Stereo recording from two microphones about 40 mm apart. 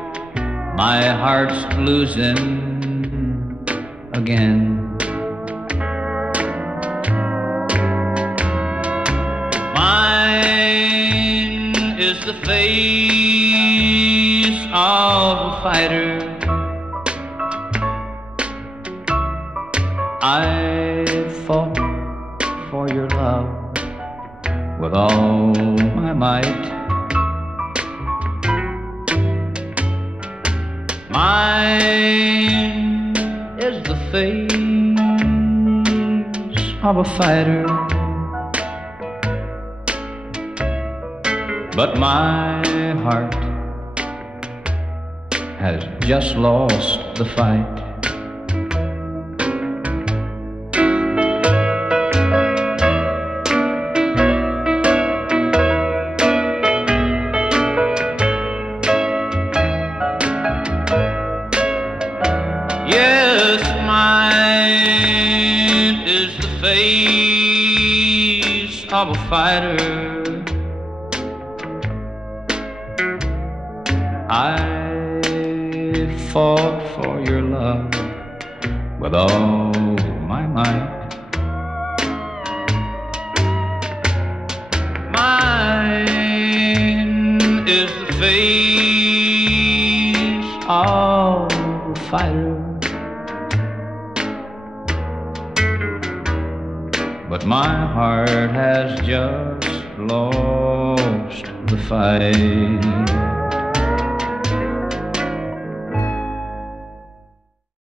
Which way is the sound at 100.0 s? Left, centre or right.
Centre.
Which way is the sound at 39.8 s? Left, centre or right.
Right.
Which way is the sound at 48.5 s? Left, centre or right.
Right.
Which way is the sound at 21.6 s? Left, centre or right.
Right.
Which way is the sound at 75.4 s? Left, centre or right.
Centre.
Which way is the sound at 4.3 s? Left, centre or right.
Right.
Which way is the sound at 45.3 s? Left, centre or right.
Right.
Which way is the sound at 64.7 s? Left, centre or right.
Right.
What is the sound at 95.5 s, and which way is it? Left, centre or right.
Music, centre.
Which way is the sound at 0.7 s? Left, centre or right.
Right.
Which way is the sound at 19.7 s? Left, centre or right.
Right.